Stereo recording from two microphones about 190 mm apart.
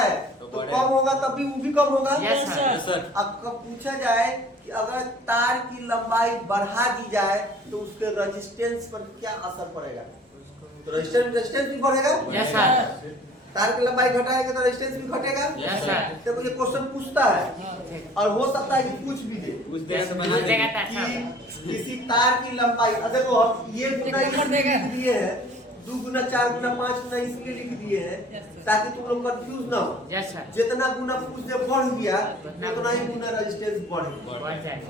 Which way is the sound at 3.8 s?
10° right (ahead or behind).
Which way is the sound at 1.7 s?
10° right (ahead or behind).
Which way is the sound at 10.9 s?
20° right (ahead or behind).